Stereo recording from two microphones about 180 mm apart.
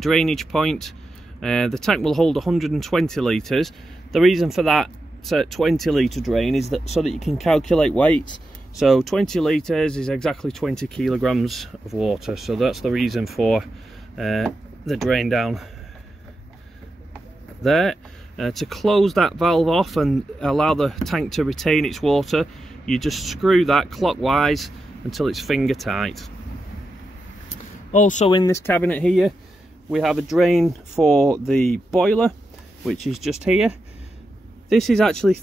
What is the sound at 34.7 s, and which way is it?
Speech, centre (ahead or behind).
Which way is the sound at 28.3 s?
15° left (ahead or behind).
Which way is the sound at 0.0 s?
Centre (ahead or behind).